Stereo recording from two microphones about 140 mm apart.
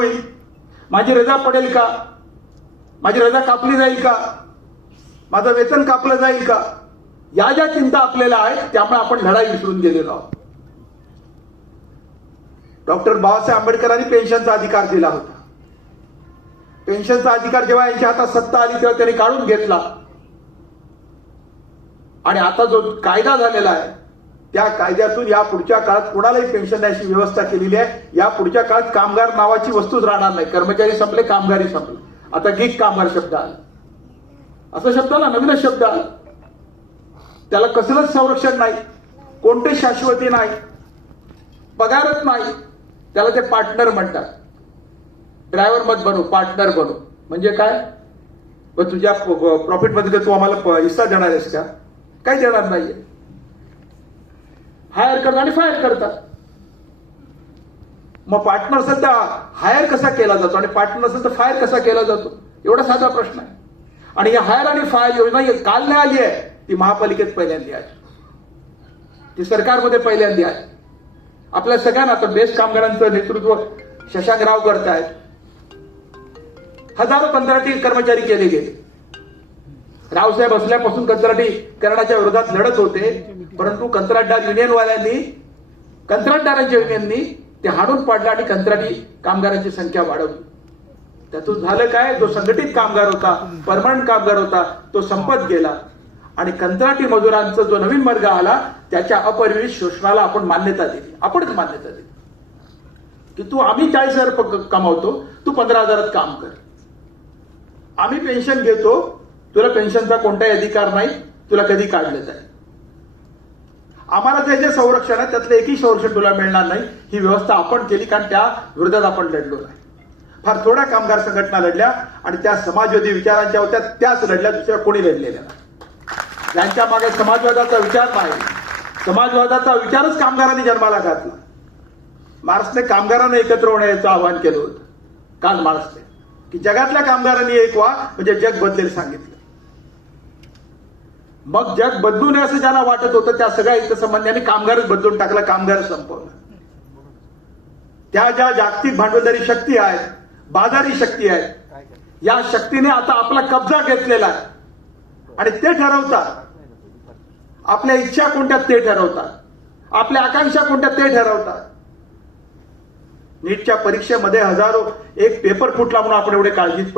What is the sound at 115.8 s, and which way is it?
A man's voice, 65° left (ahead or behind).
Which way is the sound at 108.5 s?
65° left (ahead or behind).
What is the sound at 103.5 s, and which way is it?
A man's voice, 60° left (ahead or behind).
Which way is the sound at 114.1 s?
60° left (ahead or behind).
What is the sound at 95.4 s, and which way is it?
Speech, 25° left (ahead or behind).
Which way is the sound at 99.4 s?
25° left (ahead or behind).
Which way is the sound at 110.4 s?
60° left (ahead or behind).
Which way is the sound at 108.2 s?
85° left.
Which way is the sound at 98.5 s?
65° left (ahead or behind).